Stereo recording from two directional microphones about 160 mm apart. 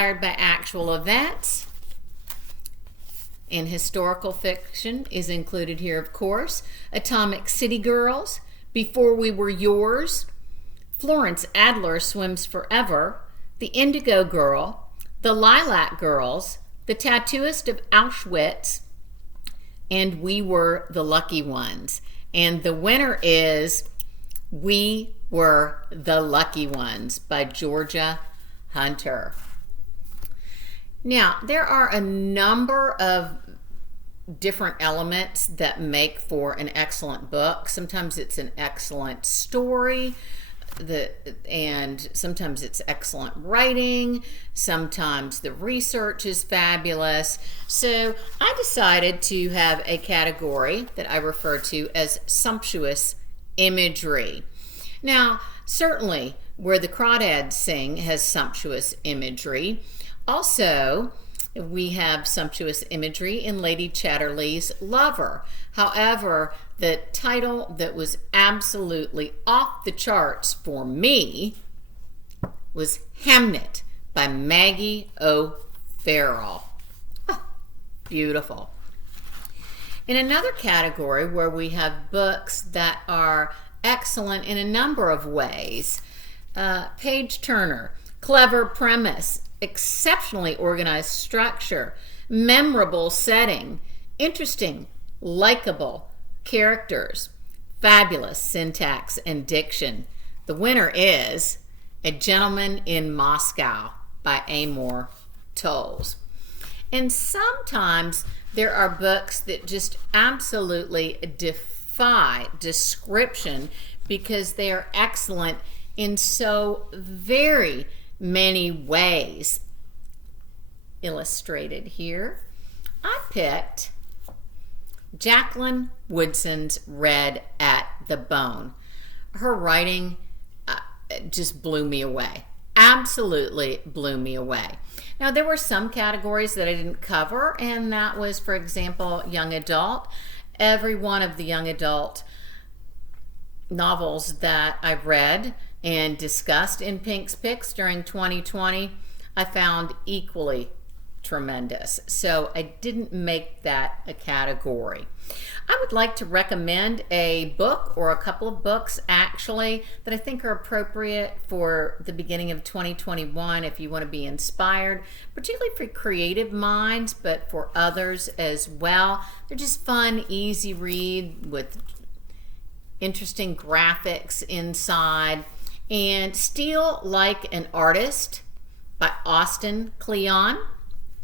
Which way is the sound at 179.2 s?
55° right (ahead or behind).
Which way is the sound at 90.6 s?
40° right (ahead or behind).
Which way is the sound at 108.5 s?
30° right (ahead or behind).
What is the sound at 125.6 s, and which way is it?
Speech, 40° right (ahead or behind).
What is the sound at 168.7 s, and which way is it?
A woman's voice, 45° right (ahead or behind).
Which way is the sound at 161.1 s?
45° right (ahead or behind).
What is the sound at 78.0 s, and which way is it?
Speech, 30° right (ahead or behind).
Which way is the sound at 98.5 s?
40° right (ahead or behind).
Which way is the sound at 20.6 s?
30° right (ahead or behind).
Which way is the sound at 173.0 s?
45° right (ahead or behind).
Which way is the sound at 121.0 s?
55° right (ahead or behind).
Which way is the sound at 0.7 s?
25° right (ahead or behind).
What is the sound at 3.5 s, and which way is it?
Speech, 30° right (ahead or behind).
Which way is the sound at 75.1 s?
35° right (ahead or behind).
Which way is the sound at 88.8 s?
45° right (ahead or behind).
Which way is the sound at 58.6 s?
30° right (ahead or behind).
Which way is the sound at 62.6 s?
35° right (ahead or behind).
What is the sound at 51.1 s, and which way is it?
Speech, 35° right (ahead or behind).